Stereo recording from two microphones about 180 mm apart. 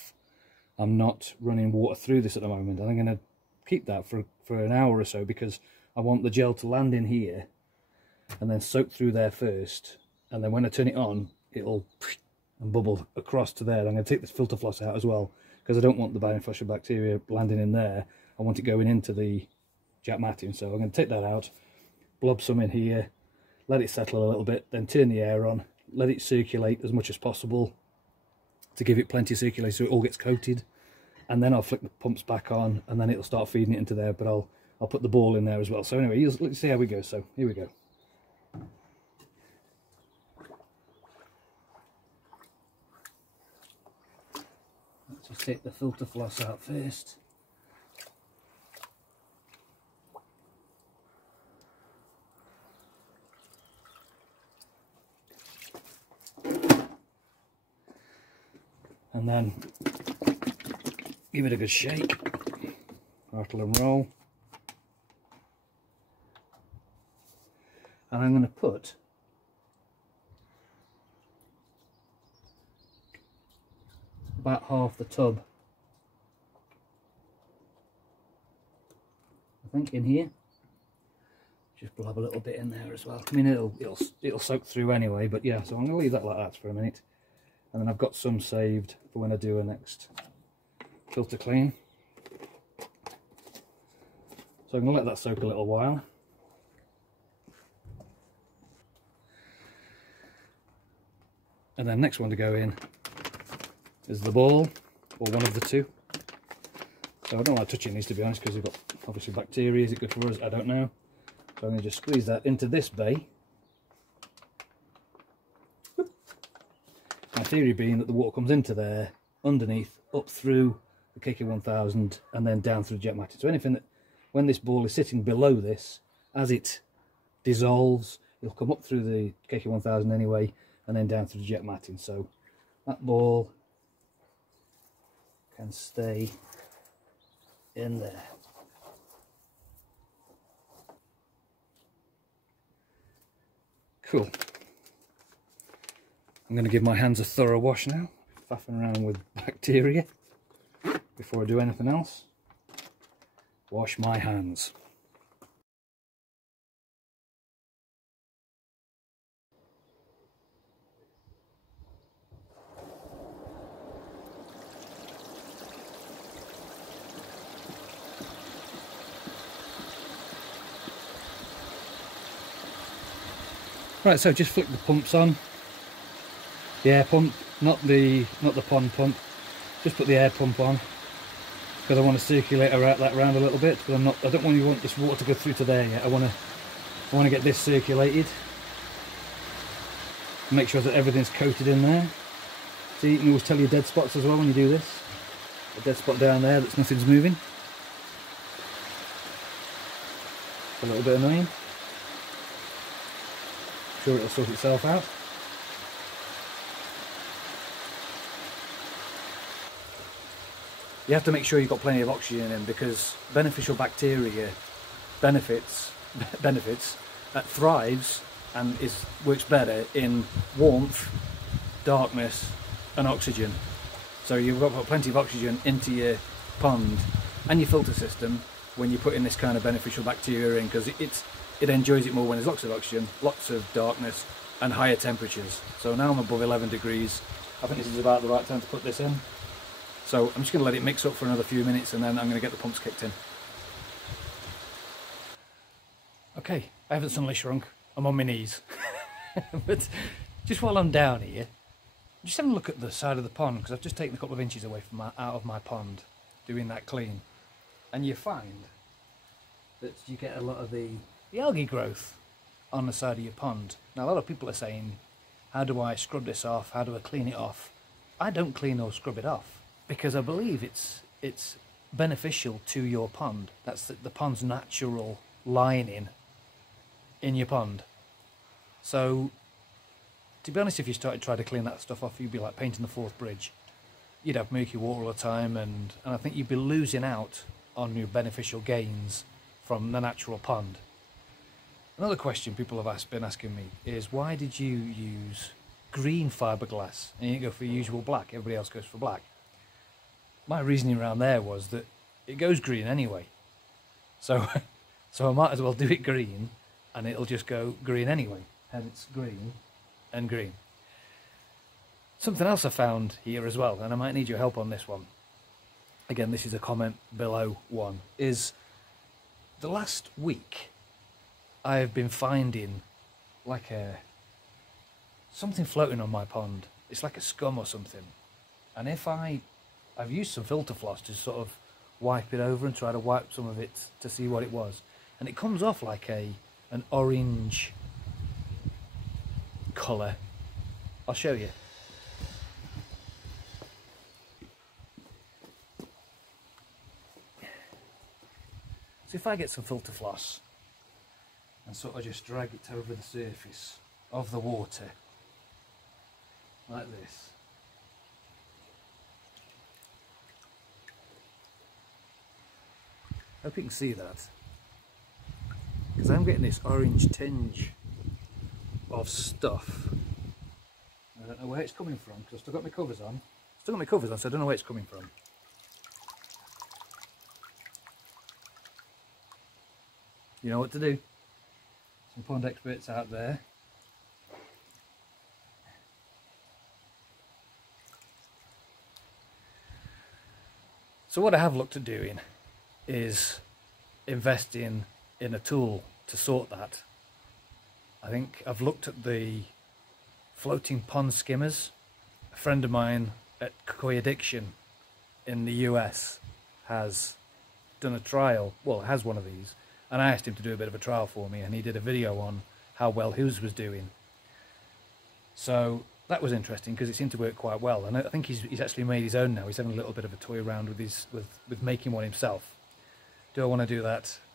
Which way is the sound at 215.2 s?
5° left (ahead or behind).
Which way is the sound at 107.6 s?
50° right (ahead or behind).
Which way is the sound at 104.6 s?
15° right (ahead or behind).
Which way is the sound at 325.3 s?
Centre (ahead or behind).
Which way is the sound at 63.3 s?
55° right (ahead or behind).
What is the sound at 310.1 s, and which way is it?
Speech, 10° right (ahead or behind).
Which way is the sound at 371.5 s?
Centre (ahead or behind).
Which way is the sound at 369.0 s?
Centre (ahead or behind).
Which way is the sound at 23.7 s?
45° right (ahead or behind).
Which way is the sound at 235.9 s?
10° left (ahead or behind).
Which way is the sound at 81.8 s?
Centre (ahead or behind).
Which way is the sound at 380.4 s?
15° right (ahead or behind).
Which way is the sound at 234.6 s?
10° left (ahead or behind).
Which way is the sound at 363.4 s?
15° right (ahead or behind).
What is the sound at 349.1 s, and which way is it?
Speech, 10° right (ahead or behind).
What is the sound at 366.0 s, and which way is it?
Speech, 15° right (ahead or behind).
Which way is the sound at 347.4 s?
10° right (ahead or behind).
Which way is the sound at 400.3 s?
10° right (ahead or behind).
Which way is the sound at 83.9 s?
40° right (ahead or behind).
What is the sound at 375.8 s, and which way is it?
Drip, 20° left (ahead or behind).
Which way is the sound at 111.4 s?
20° right (ahead or behind).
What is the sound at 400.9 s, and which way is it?
Speech, 10° right (ahead or behind).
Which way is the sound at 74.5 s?
Centre (ahead or behind).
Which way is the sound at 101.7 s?
60° right (ahead or behind).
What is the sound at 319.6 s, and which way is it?
Speech, centre (ahead or behind).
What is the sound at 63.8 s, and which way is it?
Speech, 50° right (ahead or behind).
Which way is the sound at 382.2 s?
Centre (ahead or behind).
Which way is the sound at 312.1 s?
10° right (ahead or behind).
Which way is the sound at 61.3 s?
50° right (ahead or behind).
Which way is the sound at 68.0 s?
35° right (ahead or behind).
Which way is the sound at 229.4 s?
5° left (ahead or behind).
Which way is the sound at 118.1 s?
40° right (ahead or behind).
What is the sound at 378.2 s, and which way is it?
Pour, 20° left (ahead or behind).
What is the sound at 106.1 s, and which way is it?
Typing, 15° right (ahead or behind).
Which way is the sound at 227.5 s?
10° left (ahead or behind).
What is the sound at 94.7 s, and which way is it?
Speech, 45° right (ahead or behind).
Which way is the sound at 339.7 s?
5° right (ahead or behind).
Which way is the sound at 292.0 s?
Centre (ahead or behind).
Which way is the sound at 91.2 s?
55° right (ahead or behind).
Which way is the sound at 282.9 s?
5° right (ahead or behind).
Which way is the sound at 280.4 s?
5° right (ahead or behind).